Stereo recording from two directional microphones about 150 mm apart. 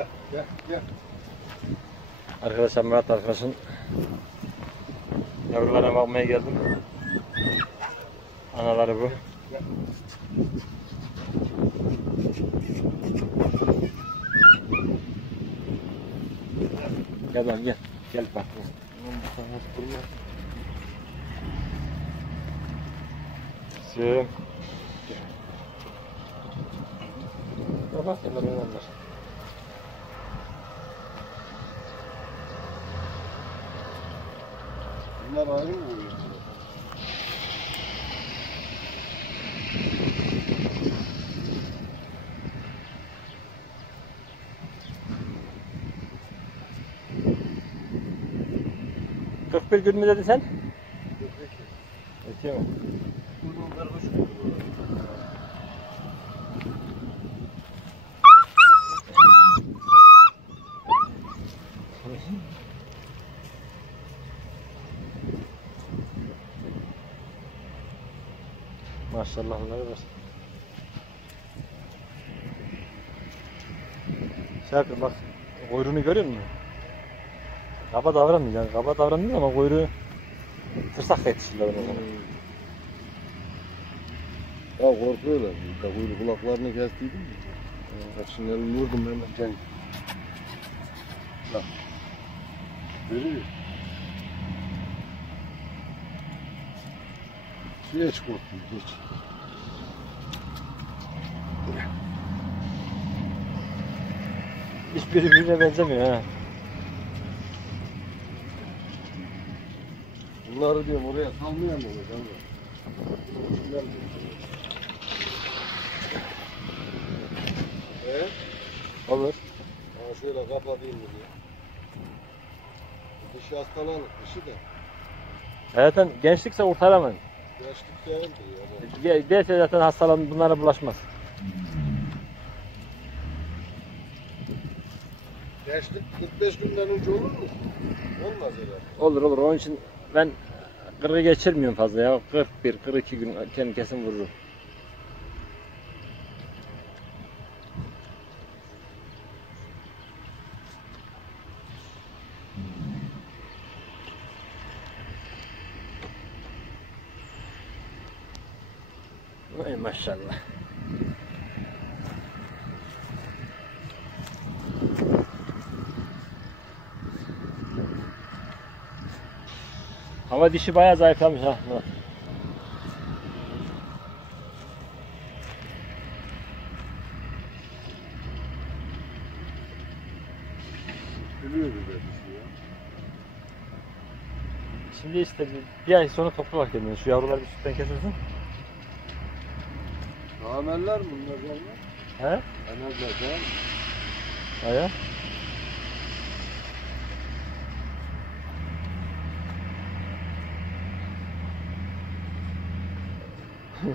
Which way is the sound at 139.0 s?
20° right (ahead or behind).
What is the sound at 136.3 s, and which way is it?
Speech, 45° left (ahead or behind).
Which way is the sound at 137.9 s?
70° left (ahead or behind).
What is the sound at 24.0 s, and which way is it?
Speech, 10° right (ahead or behind).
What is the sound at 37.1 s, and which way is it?
Vehicle, 50° left (ahead or behind).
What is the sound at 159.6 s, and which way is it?
Speech, 10° right (ahead or behind).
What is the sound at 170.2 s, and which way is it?
Speech, 10° right (ahead or behind).